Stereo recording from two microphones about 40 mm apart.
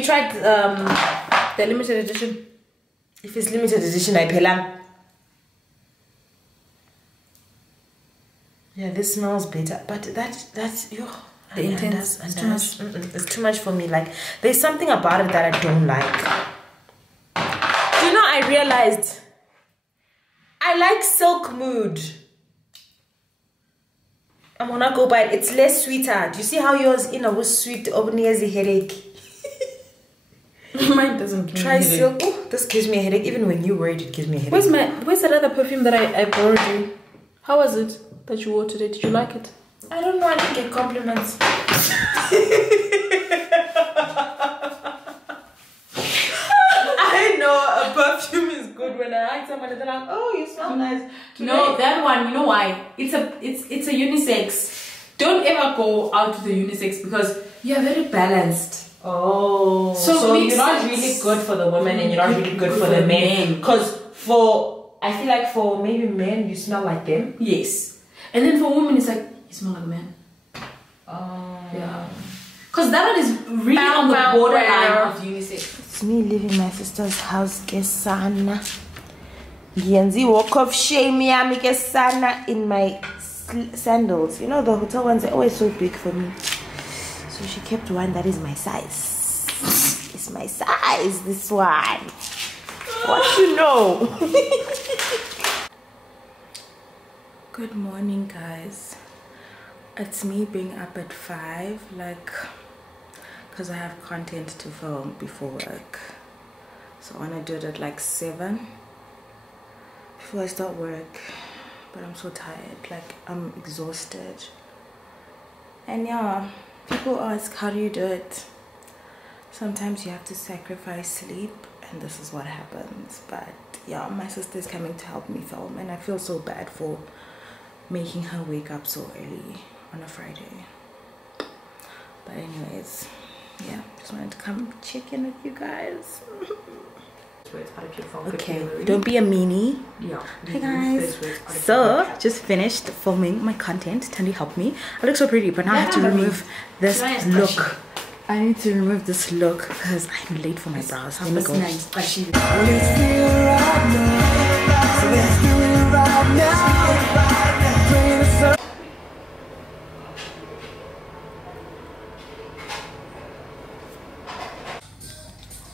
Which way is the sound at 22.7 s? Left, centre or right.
Centre.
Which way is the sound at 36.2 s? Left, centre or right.
Centre.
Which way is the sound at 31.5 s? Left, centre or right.
Centre.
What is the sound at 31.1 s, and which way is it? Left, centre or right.
A woman's voice, centre.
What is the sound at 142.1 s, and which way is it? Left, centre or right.
Speech, centre.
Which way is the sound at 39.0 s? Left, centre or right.
Right.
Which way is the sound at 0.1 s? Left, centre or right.
Centre.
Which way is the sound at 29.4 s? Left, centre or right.
Centre.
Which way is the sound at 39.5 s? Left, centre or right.
Centre.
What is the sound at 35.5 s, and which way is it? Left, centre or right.
A woman's voice, centre.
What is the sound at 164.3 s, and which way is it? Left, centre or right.
Train, centre.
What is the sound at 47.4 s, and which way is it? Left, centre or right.
A man's voice, centre.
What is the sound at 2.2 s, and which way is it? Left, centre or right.
Speech, centre.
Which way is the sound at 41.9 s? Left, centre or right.
Centre.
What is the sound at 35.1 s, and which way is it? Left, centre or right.
A woman's voice, right.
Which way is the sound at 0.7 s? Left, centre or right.
Centre.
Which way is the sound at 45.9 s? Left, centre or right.
Centre.